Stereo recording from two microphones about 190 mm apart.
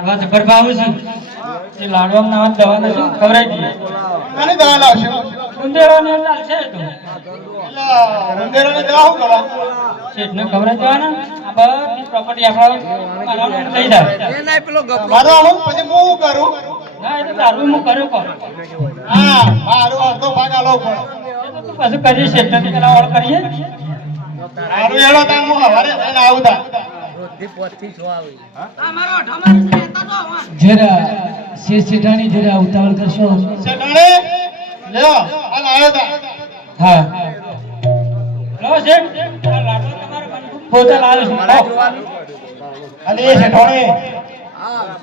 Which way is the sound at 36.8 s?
45° right (ahead or behind).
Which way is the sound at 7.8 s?
35° right (ahead or behind).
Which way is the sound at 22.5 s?
40° right (ahead or behind).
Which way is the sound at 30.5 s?
45° right (ahead or behind).